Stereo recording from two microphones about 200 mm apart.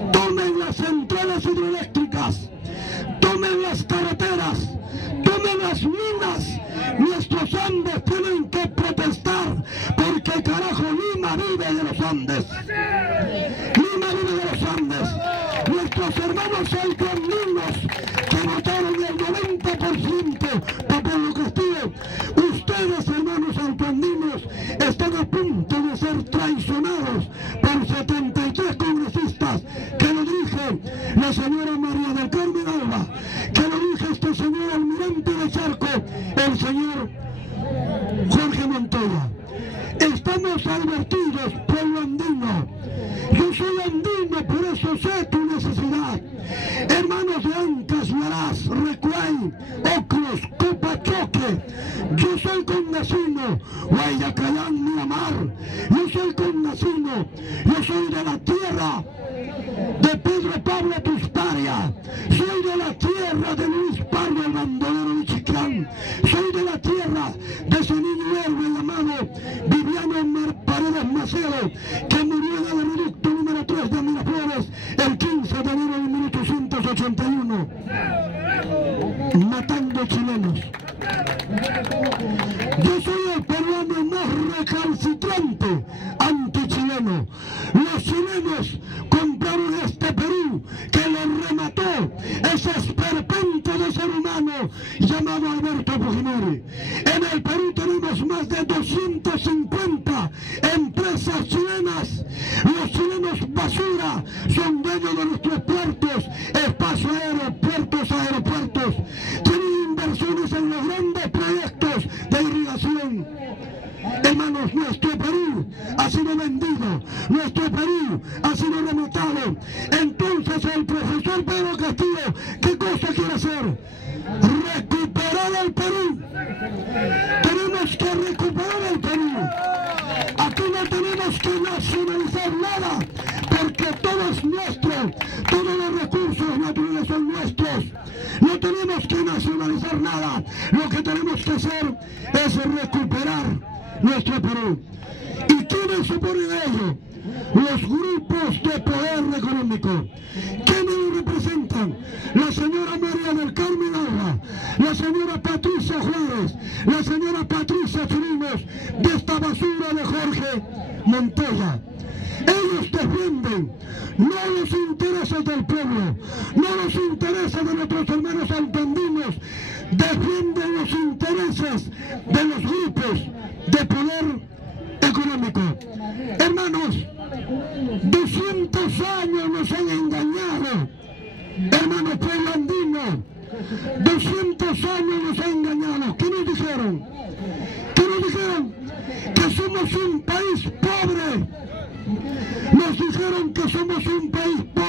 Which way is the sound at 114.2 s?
15° right (ahead or behind).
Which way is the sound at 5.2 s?
15° right (ahead or behind).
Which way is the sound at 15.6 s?
15° right (ahead or behind).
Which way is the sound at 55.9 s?
15° right (ahead or behind).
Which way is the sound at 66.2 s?
15° right (ahead or behind).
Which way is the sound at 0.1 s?
15° right (ahead or behind).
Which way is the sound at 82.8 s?
15° right (ahead or behind).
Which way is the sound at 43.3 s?
15° right (ahead or behind).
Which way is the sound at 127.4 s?
15° right (ahead or behind).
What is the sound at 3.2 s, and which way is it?
Music, 15° right (ahead or behind).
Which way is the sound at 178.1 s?
15° right (ahead or behind).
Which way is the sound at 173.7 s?
15° right (ahead or behind).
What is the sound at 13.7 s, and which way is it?
Music, 15° right (ahead or behind).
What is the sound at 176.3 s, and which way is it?
Speech, 15° right (ahead or behind).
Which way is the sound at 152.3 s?
15° right (ahead or behind).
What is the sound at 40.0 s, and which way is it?
Music, 15° right (ahead or behind).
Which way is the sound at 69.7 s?
15° right (ahead or behind).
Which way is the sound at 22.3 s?
15° right (ahead or behind).